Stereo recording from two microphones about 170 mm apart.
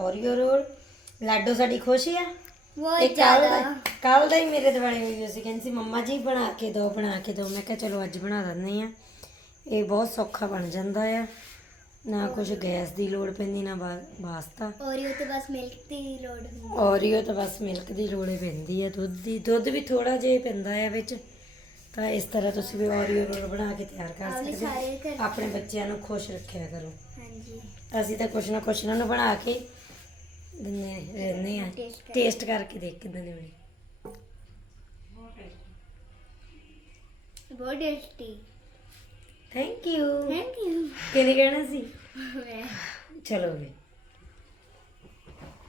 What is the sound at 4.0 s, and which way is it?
A woman's voice, 25° left (ahead or behind).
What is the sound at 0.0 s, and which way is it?
A woman's voice, 25° left (ahead or behind).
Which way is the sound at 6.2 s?
35° left (ahead or behind).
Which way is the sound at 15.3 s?
15° right (ahead or behind).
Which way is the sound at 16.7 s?
20° left (ahead or behind).